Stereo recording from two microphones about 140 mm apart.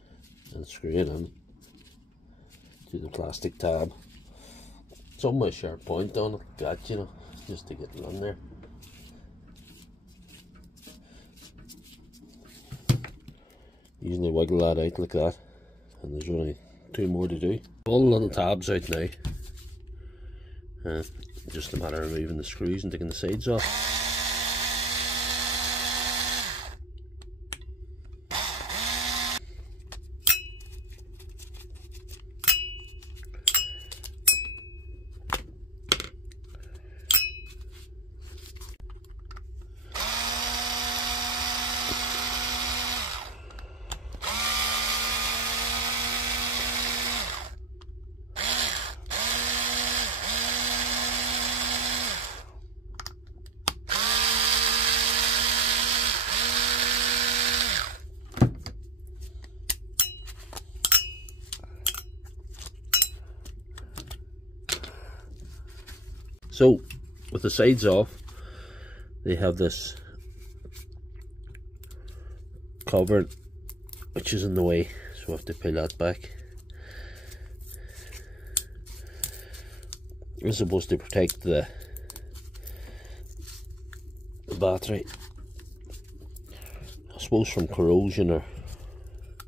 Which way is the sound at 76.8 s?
5° right (ahead or behind).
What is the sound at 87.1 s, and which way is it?
Speech, centre (ahead or behind).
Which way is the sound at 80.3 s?
Centre (ahead or behind).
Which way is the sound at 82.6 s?
Centre (ahead or behind).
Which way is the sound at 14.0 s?
25° left (ahead or behind).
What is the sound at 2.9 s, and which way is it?
Speech, 50° left (ahead or behind).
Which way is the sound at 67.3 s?
10° left (ahead or behind).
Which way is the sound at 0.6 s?
50° left (ahead or behind).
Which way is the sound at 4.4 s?
50° left (ahead or behind).